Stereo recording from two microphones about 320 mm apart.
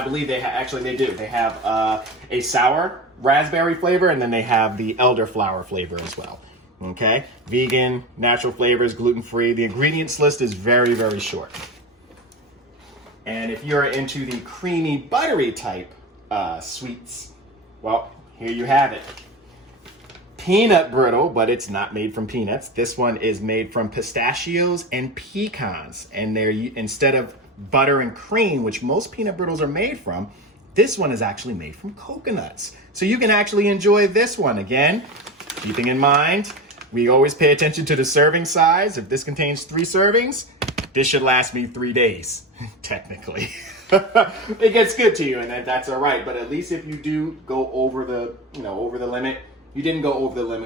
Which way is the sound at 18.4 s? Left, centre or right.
Centre.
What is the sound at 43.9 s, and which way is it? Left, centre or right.
Speech, centre.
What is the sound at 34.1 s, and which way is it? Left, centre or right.
Speech, right.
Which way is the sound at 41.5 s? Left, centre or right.
Right.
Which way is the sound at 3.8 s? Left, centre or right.
Centre.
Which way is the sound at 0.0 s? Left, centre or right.
Centre.